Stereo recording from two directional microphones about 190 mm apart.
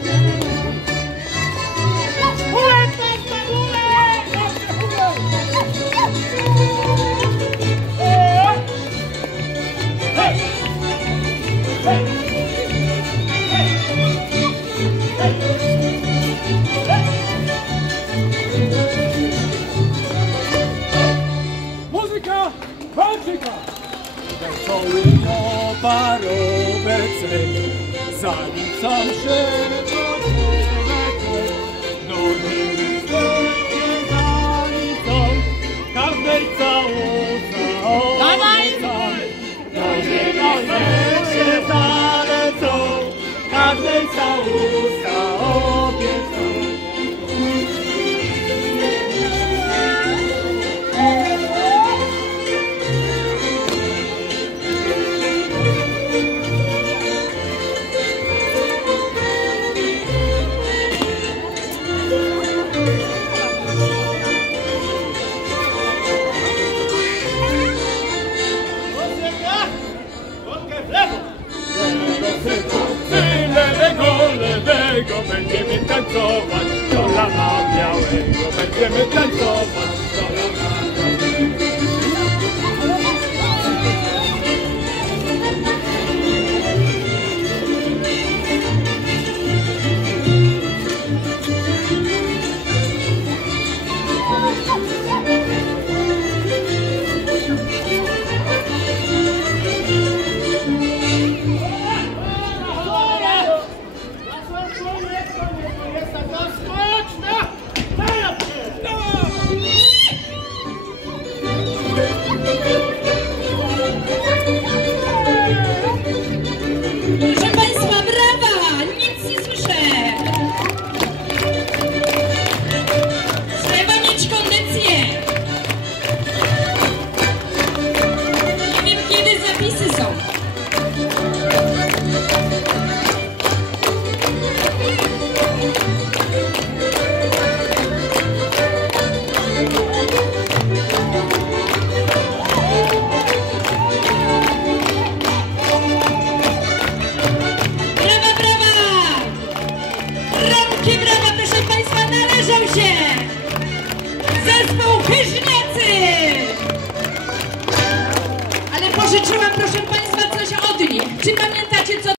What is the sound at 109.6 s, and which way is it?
Music, 35° right (ahead or behind).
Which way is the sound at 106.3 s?
10° left (ahead or behind).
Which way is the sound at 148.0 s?
35° right (ahead or behind).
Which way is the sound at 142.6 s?
35° right (ahead or behind).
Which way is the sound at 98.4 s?
30° right (ahead or behind).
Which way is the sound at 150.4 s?
40° right (ahead or behind).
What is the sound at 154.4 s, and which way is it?
Music, 35° right (ahead or behind).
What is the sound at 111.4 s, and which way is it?
Music, 30° right (ahead or behind).